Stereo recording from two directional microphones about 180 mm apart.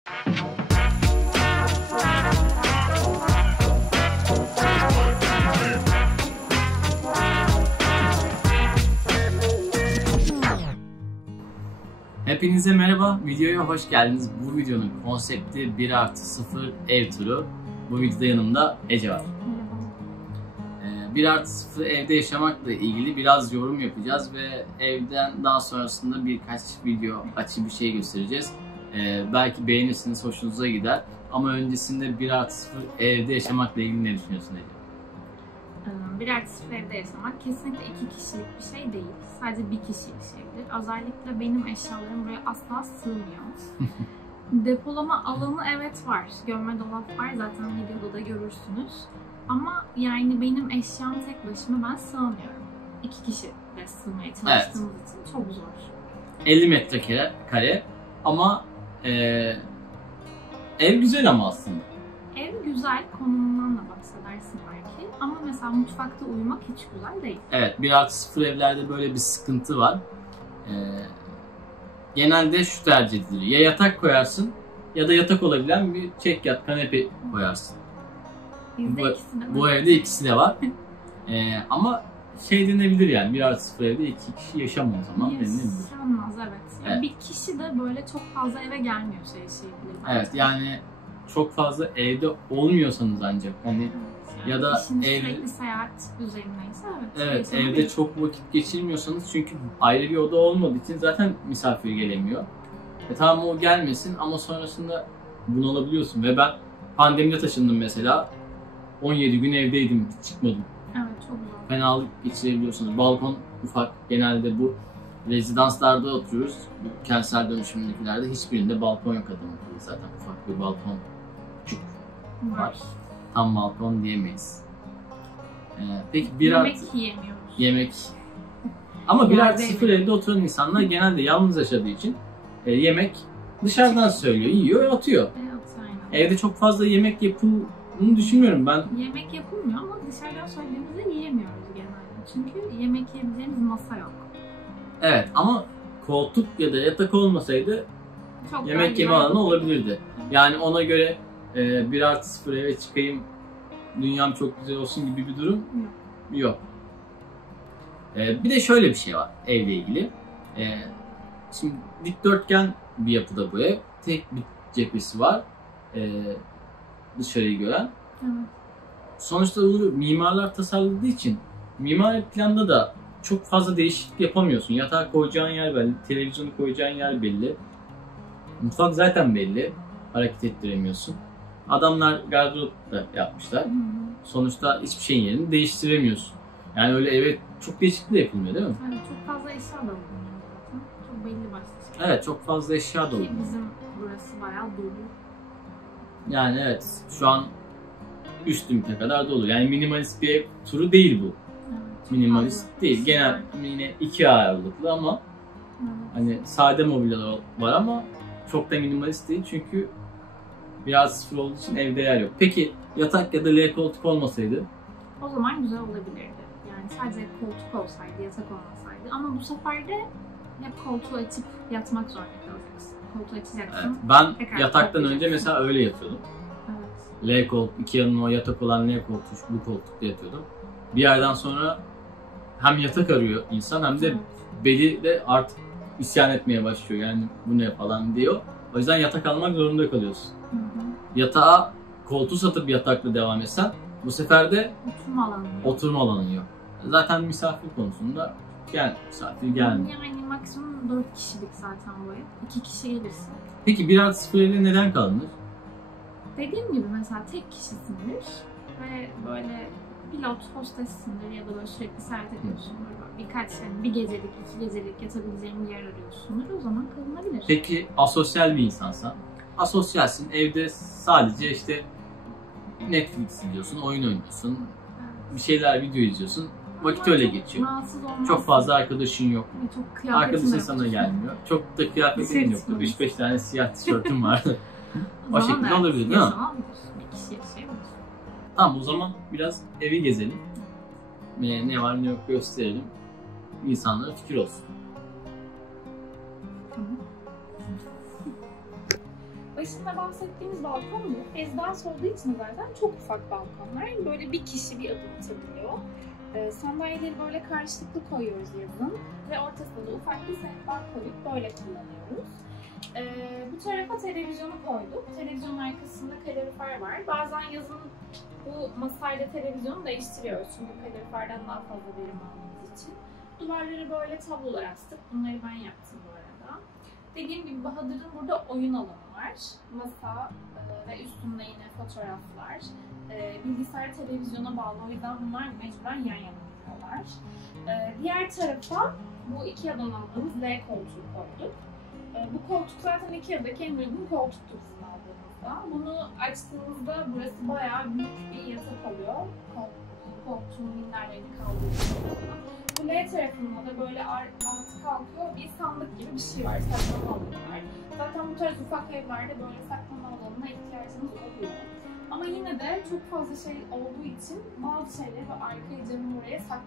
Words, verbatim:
Hepinize merhaba, videoya hoş geldiniz. Bu videonun konsepti bir artı sıfır ev turu. Bu videoda yanımda Ece var. Ee, bir artı sıfır evde yaşamakla ilgili biraz yorum yapacağız ve evden daha sonrasında birkaç video açı bir şey göstereceğiz. Ee, belki beğenirsiniz, hoşunuza gider. Ama öncesinde bir artı sıfır evde yaşamakla ilgili ne düşünüyorsun Ece? bir artı sıfır evde yaşamak kesinlikle iki kişilik bir şey değil. Sadece bir kişilik şeydir. Özellikle benim eşyalarım buraya asla sığmıyor. Depolama alanı evet var. Gömme dolap var. Zaten videoda da görürsünüz. Ama yani benim eşyam tek başıma ben sığamıyorum. İki kişi de sığmaya çalıştığımız evet. için çok zor. elli metrekare kare ama e, ev güzel ama aslında. Ev güzel, konumundan da bahsedersin belki ama mesela mutfakta uyumak hiç güzel değil. Evet, bir artı sıfır evlerde böyle bir sıkıntı var. Ee, genelde şu tercih edilir, ya yatak koyarsın ya da yatak olabilen bir çekyat, kanepe koyarsın. Bizde bu, ikisi de var. Bu evde ikisi de var. ee, ama şey denebilir yani, bir artı sıfır evde iki kişi yaşamıyor o zaman. Yaşanmaz evet. Yani evet. Bir kişi de böyle çok fazla eve gelmiyor şey yaşayabilir. Evet yani çok fazla evde olmuyorsanız ancak hani evet, ya da ev, sürekli seyahat üzerindeyse evet. Evet evde çok vakit geçirmiyorsanız çünkü ayrı bir oda olmadığı için zaten misafir gelemiyor. E tamam o gelmesin ama sonrasında bunalabiliyorsun ve ben pandemide taşındım mesela. on yedi gün evdeydim, çıkmadım. Evet çok zor. Fenalık geçirebiliyorsunuz. Balkon ufak, genelde bu rezidanslarda oturuyoruz. Kentsel dönüşümdekilerde hiçbirinde balkon yok adamın. Zaten ufak bir balkon var. var. Tam balkon diyemeyiz. Ee, peki bir yemek artı... yiyemiyoruz. Yemek. Ama bir artı sıfır evde oturan insanlar genelde yalnız yaşadığı için e, yemek dışarıdan söylüyor, yiyor, atıyor. Evet, aynen. Evde çok fazla yemek yapıldığını düşünmüyorum ben. Yemek yapılmıyor ama dışarıdan söylediğimizde yiyemiyoruz genelde. Çünkü yemek yiyebileceğimiz masa yok. Evet ama koltuk ya da yatak olmasaydı çok yemek yeme alanı olabilirdi. Yani ona göre e, bir artı sıfır eve çıkayım, dünyam çok güzel olsun gibi bir durum yok. yok. E, bir de şöyle bir şey var evle ilgili. E, şimdi dikdörtgen bir yapıda bu ev. Tek bir cephesi var e, dışarıyı gören. Evet. Sonuçta mimarlar tasarladığı için mimari planda da çok fazla değişiklik yapamıyorsun. Yatağı koyacağın yer belli, televizyonu koyacağın yer belli. Mutfak zaten belli. Hareket ettiremiyorsun. Adamlar gardırop da yapmışlar. Hmm. Sonuçta hiçbir şeyin yerini değiştiremiyorsun. Yani öyle eve çok değişiklik de yapılmıyor değil mi? Evet, çok fazla eşya da bulunuyor zaten. Çok belli başlı şey. Evet, çok fazla eşya da bulunuyor. Bizim burası bayağı dolu. Yani evet, şu an üst limite kadar dolu. Yani minimalist bir ev turu değil bu. Evet, minimalist fazla. Değil. Genel yine iki ağırlıklı ama evet. Hani sade mobilyalar var ama çok da minimalist değil çünkü biraz sıfır olduğu için evde yer yok. Peki yatak ya da L koltuk olmasaydı? O zaman güzel olabilirdi. Yani sadece koltuk olsaydı, yatak olmasaydı. Ama bu sefer de hep koltuğu açıp yatmak zorunda kalacaksın. Koltuğu açacaksın. Evet, ben tekrar yataktan önce mesela öyle yatıyordum. Evet. L koltuk, iki yanına o yatak olan L koltuk, bu koltukta yatıyordum. Bir yerden sonra hem yatak arıyor insan hem de evet. Beli de artık isyan etmeye başlıyor. Yani bu ne falan diyor. O yüzden yatak almak zorunda kalıyorsun. Hı hı. Yatağa koltuğu satıp yatakla devam etsen bu sefer de oturma alanı yok. Oturma alanı yok. Zaten misafir konusunda gel misafir gelmiyor. Yani maksimum dört kişilik zaten bu ev. iki kişi gelirsin. Peki bir artı sıfır evde neden kalınır? Dediğim gibi mesela tek kişisindir ve böyle pilot, hostessindir ya da böyle sürekli seyahat ediyorsundur. Birkaç yani bir gecelik, iki gecelik yatabileceğin bir yer arıyorsundur. O zaman kalınabilir. Peki asosyal bir insansan? Asosyalsin, evde sadece işte Netflix izliyorsun, oyun oynuyorsun, evet. Bir şeyler, video izliyorsun. Vakit öyle geçiyor. Çok fazla arkadaşın yok. Evet, arkadaşın sana gelmiyor. Çok da kıyafetin yoktur. üç beş tane siyah tişörtüm vardı. o, o şekilde olabilir değil mi? Bir kişi yaşayabilir. Tamam, o zaman biraz evi gezelim. Ne, ne var ne yok gösterelim. İnsanlara fikir olsun. Başında bahsettiğimiz balkon bu. Rezidans olduğu için zaten çok ufak balkonlar. Böyle bir kişi bir adım atabiliyor. Ee, sandalyeleri böyle karşılıklı koyuyoruz yazın. Ve ortasında da ufak bir sehpa koyup böyle kullanıyoruz. Ee, bu tarafa televizyonu koyduk. Televizyonun arkasında kalorifer var. Bazen yazın bu masayla televizyonu değiştiriyoruz. Çünkü kaloriferden daha fazla verim almamız için. Duvarları böyle tablolar astık. Bunları ben yaptım bu arada. Dediğim gibi Bahadır'ın burada oyun alanı var. Masa e, ve üstünde yine fotoğraflar. E, bilgisayar televizyona bağlı. O yüzden bunlar mecburen yan yana duruyorlar. E, diğer tarafa bu Ikea'dan aldığımız L koltuğu koyduk. E, bu koltuk zaten Ikea'daki en uygun koltuktu bizim aldığımızda. Bunu açtığımızda burası bayağı büyük bir yatak oluyor. Koltuğun minderlerini kaldırdığımızda. Bu L tarafında da böyle altı kalkıyor, bir sandık gibi bir şey var, saklama alanı var. Zaten bu tarz ufak evlerde böyle saklama alanına ihtiyacımız oluyor. Ama yine de çok fazla şey olduğu için bazı şeyleri ve arkaya camın oraya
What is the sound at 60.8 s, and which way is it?
Speech, 10° right (ahead or behind).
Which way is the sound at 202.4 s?
10° right (ahead or behind).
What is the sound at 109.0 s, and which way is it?
Speech, 10° right (ahead or behind).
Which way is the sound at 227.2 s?
15° right (ahead or behind).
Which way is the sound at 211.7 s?
15° right (ahead or behind).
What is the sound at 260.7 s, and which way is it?
A woman's voice, 10° left (ahead or behind).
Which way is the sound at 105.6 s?
10° right (ahead or behind).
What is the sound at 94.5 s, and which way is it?
Speech, 15° right (ahead or behind).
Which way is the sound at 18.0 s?
15° right (ahead or behind).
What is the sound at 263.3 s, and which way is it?
A woman's voice, 10° left (ahead or behind).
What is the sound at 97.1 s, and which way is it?
Speech, 10° right (ahead or behind).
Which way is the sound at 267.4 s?
15° right (ahead or behind).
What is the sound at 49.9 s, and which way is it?
A woman's voice, 10° left (ahead or behind).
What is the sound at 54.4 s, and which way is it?
Speech, 15° right (ahead or behind).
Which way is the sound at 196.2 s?
20° right (ahead or behind).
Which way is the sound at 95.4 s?
10° left (ahead or behind).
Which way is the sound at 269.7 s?
15° right (ahead or behind).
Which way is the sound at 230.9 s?
15° right (ahead or behind).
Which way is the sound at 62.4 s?
10° left (ahead or behind).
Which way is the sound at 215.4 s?
10° left (ahead or behind).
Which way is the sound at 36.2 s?
10° left (ahead or behind).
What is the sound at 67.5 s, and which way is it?
Speech, 15° right (ahead or behind).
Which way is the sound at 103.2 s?
15° right (ahead or behind).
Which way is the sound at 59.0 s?
15° right (ahead or behind).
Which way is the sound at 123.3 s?
15° right (ahead or behind).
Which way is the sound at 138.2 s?
10° right (ahead or behind).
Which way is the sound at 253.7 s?
15° right (ahead or behind).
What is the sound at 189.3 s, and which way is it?
A woman's voice, 10° left (ahead or behind).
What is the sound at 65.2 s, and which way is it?
A woman's voice, 10° left (ahead or behind).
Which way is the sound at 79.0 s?
15° right (ahead or behind).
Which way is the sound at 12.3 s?
15° right (ahead or behind).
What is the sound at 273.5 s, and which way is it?
Speech, 15° right (ahead or behind).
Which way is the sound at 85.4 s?
10° left (ahead or behind).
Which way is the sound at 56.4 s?
15° right (ahead or behind).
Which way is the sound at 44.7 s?
5° left (ahead or behind).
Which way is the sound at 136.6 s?
15° right (ahead or behind).